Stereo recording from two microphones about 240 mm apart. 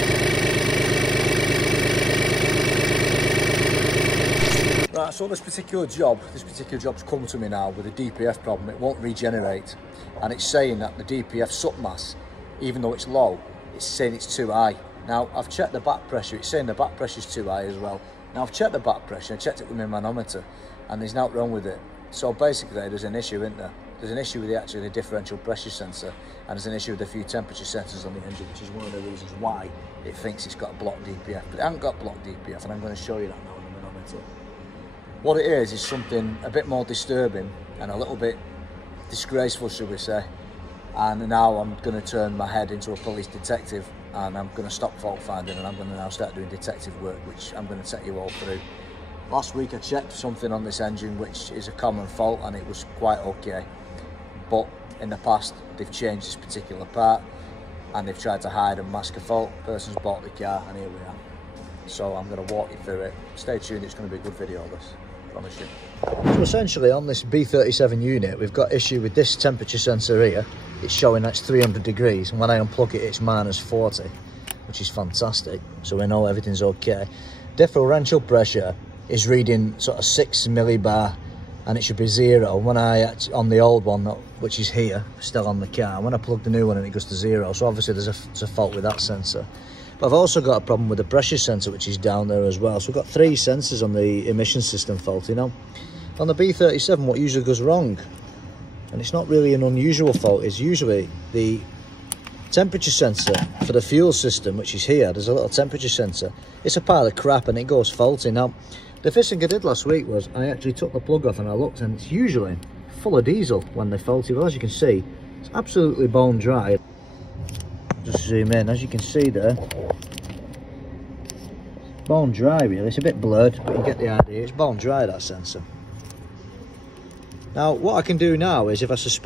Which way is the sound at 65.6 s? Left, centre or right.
Centre.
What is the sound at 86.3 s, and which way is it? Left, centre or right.
Speech, centre.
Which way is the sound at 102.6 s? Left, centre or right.
Centre.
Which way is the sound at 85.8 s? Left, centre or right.
Centre.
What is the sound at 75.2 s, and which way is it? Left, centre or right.
Speech, centre.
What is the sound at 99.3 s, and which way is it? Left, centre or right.
Speech, centre.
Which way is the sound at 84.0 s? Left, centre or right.
Centre.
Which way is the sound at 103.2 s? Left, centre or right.
Centre.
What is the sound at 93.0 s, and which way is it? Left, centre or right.
Speech, centre.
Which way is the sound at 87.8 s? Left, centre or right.
Centre.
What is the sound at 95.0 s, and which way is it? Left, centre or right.
Speech, centre.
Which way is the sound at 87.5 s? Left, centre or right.
Centre.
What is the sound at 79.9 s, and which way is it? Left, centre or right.
Speech, centre.